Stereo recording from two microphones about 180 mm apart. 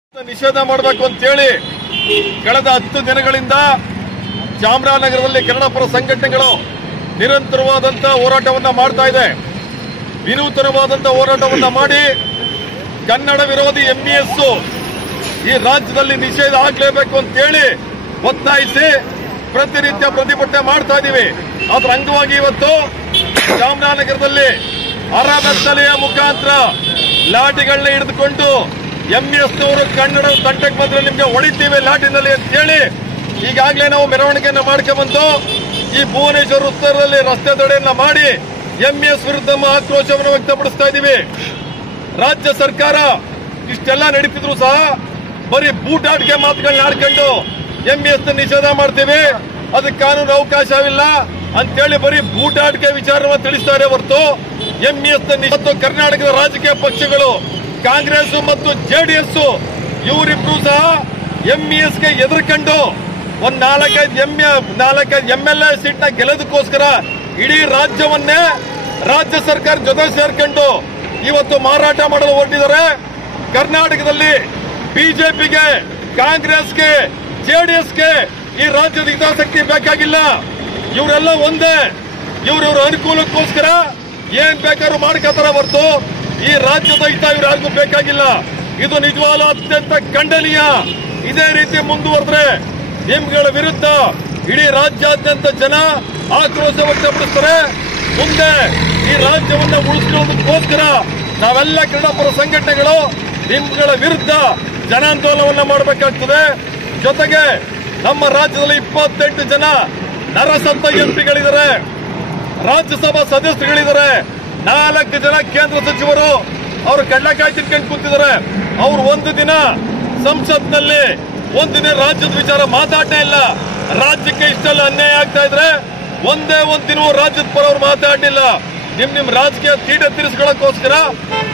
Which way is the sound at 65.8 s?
25° left (ahead or behind).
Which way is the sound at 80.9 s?
25° left (ahead or behind).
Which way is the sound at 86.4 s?
25° left (ahead or behind).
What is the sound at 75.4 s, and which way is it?
Speech, 25° left (ahead or behind).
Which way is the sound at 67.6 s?
30° left (ahead or behind).